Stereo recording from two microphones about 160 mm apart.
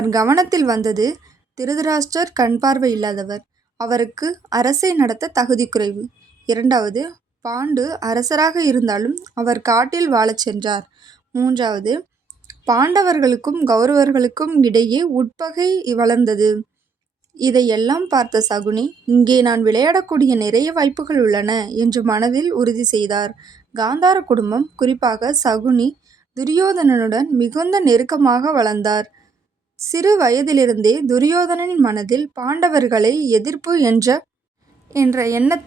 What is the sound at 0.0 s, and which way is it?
A woman's voice, 20° right (ahead or behind).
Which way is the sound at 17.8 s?
25° right (ahead or behind).